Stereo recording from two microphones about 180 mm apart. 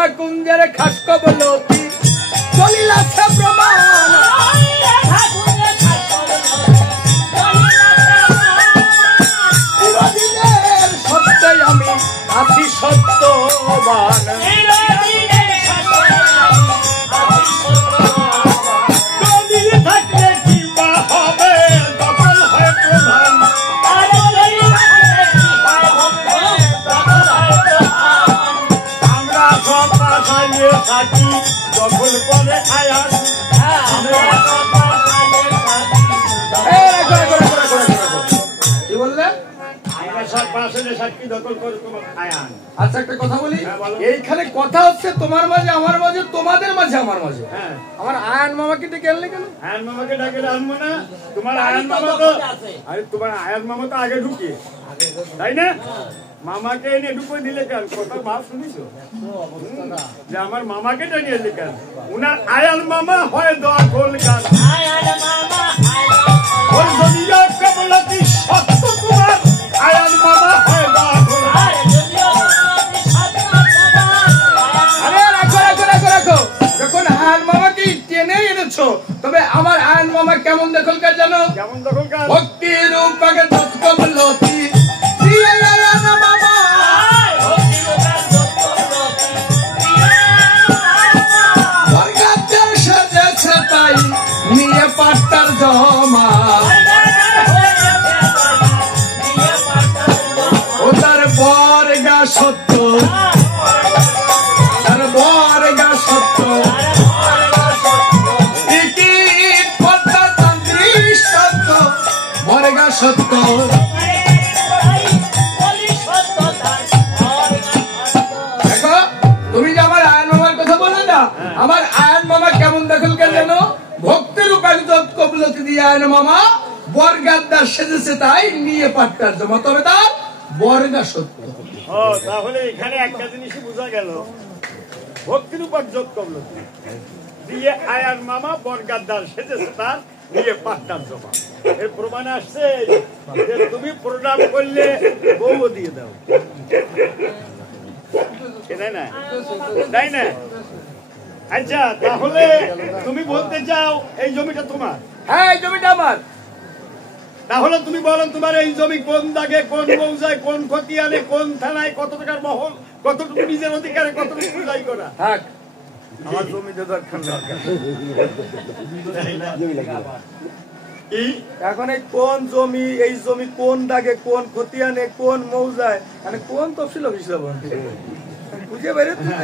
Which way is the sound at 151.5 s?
Centre (ahead or behind).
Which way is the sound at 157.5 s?
5° left (ahead or behind).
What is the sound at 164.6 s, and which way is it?
A man's voice, 5° right (ahead or behind).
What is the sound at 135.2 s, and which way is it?
A man's voice, 10° right (ahead or behind).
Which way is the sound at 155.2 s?
10° right (ahead or behind).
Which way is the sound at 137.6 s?
10° right (ahead or behind).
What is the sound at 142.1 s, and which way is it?
A man's voice, 10° right (ahead or behind).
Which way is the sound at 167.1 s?
10° right (ahead or behind).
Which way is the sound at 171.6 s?
10° right (ahead or behind).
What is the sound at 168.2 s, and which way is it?
Speech, 70° right (ahead or behind).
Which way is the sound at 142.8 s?
75° right (ahead or behind).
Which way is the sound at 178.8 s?
10° right (ahead or behind).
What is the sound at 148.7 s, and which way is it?
A man's voice, centre (ahead or behind).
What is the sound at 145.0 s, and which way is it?
Bow-wow, 75° right (ahead or behind).